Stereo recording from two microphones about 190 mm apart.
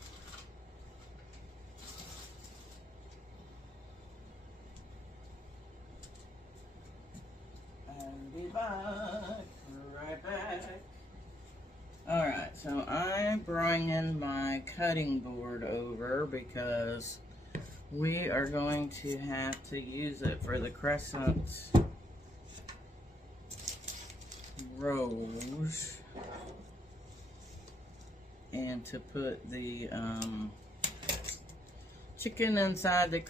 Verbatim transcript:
I'll be back, right back. Alright, so I'm bringing my cutting board over because we are going to have to use it for the crescent rows and to put the um, chicken inside the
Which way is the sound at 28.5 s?
15° left (ahead or behind).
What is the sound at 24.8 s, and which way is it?
Speech, 15° left (ahead or behind).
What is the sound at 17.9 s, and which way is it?
Speech, 15° left (ahead or behind).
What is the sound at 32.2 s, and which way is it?
Speech, 15° left (ahead or behind).